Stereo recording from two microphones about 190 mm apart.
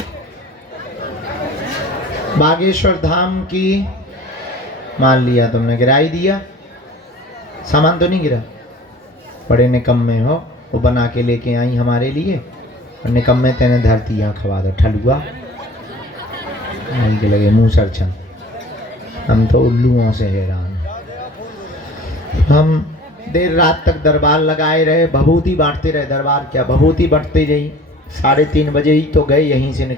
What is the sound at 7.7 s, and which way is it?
Speech, 45° left (ahead or behind).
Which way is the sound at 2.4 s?
50° left (ahead or behind).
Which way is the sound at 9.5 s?
45° left (ahead or behind).